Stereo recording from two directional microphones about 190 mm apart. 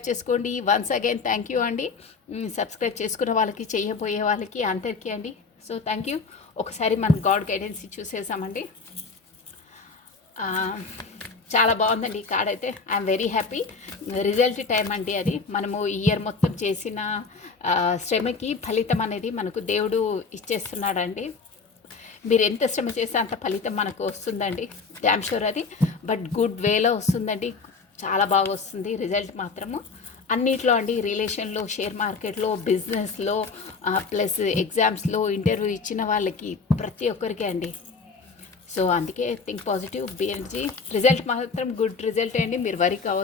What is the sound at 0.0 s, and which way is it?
Speech, 40° left (ahead or behind).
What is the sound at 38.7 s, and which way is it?
Speech, 40° left (ahead or behind).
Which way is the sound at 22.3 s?
40° left (ahead or behind).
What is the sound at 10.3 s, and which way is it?
Speech, 40° left (ahead or behind).